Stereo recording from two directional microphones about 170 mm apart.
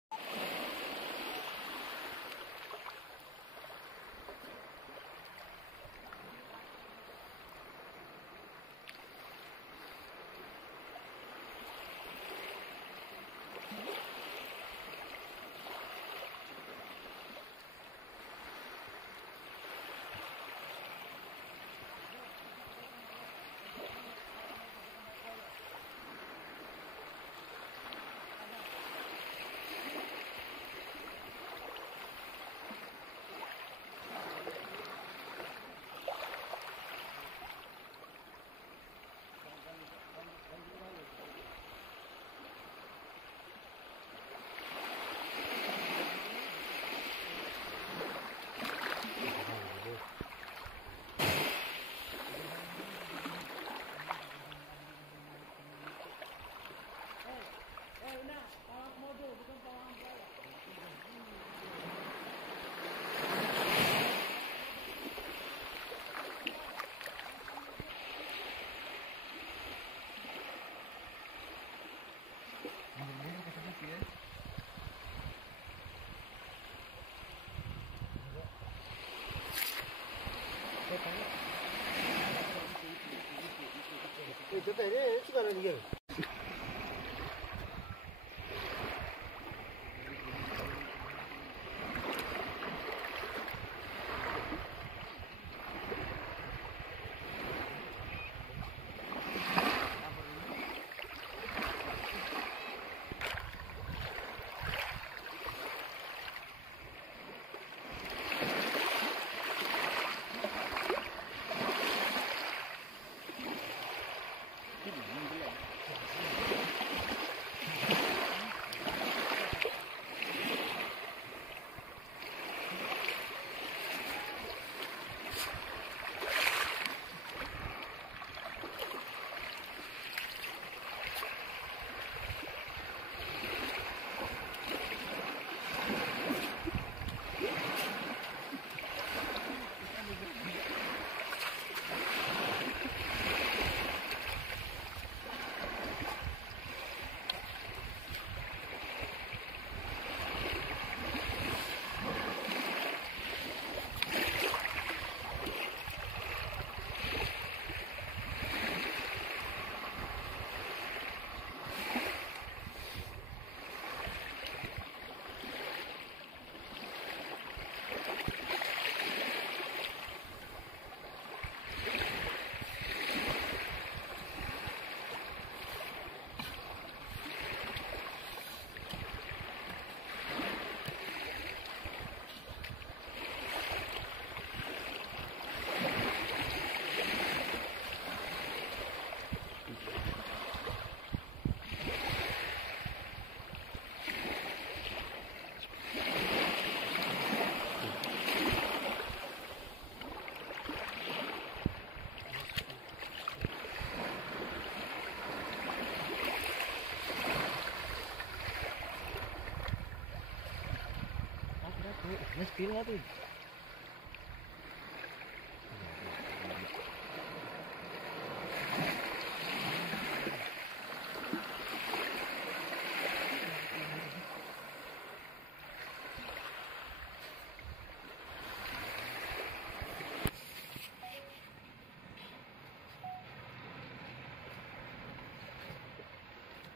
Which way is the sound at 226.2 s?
50° right (ahead or behind).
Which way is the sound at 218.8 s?
60° right (ahead or behind).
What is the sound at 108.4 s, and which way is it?
Boat, 10° right (ahead or behind).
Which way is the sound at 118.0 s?
15° right (ahead or behind).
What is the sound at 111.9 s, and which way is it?
Stream, 20° right (ahead or behind).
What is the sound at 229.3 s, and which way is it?
Boat, 10° right (ahead or behind).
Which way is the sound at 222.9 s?
55° right (ahead or behind).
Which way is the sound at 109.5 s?
20° right (ahead or behind).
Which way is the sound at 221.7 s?
55° right (ahead or behind).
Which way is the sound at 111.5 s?
10° right (ahead or behind).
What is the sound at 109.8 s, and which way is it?
Boat, centre (ahead or behind).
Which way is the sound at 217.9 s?
10° right (ahead or behind).